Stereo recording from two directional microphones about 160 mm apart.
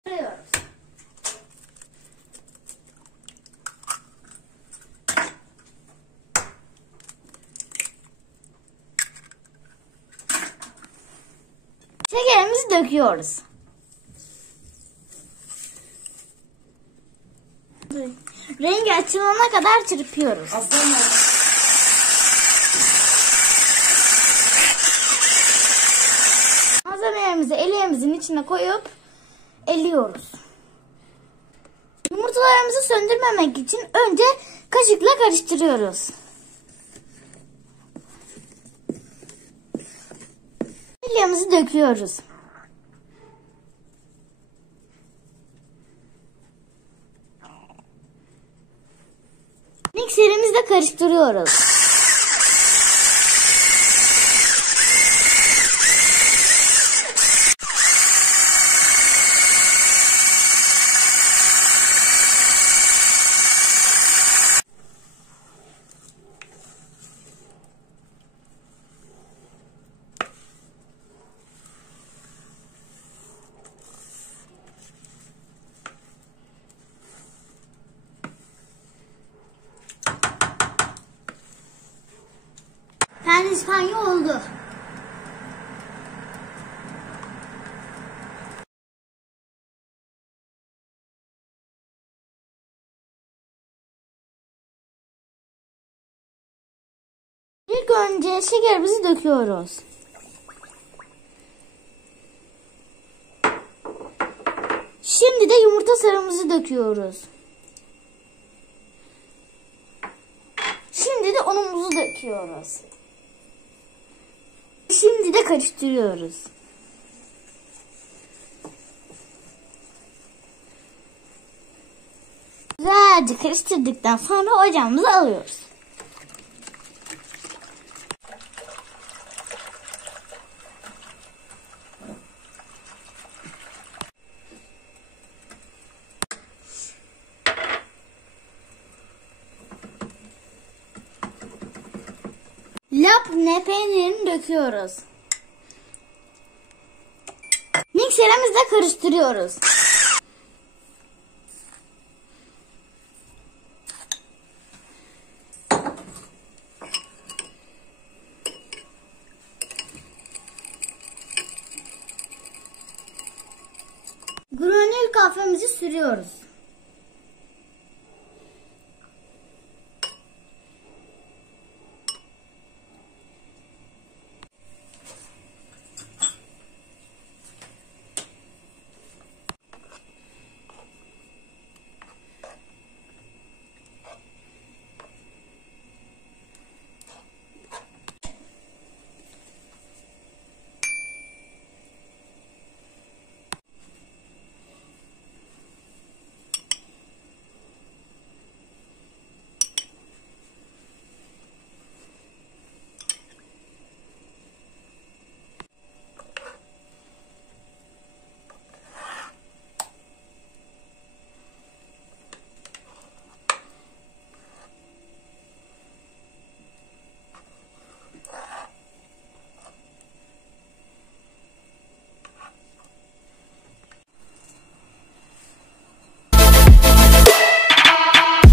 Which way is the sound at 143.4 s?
35° right (ahead or behind).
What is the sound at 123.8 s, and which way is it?
A woman's voice, 35° right (ahead or behind).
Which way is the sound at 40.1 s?
20° left (ahead or behind).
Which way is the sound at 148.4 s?
30° right (ahead or behind).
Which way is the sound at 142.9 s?
55° right (ahead or behind).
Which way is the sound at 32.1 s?
25° right (ahead or behind).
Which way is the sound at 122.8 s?
25° right (ahead or behind).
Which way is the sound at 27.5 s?
25° right (ahead or behind).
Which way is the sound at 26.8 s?
25° right (ahead or behind).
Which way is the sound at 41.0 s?
30° right (ahead or behind).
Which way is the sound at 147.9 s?
40° right (ahead or behind).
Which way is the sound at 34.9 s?
35° right (ahead or behind).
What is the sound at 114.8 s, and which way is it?
Speech, 20° right (ahead or behind).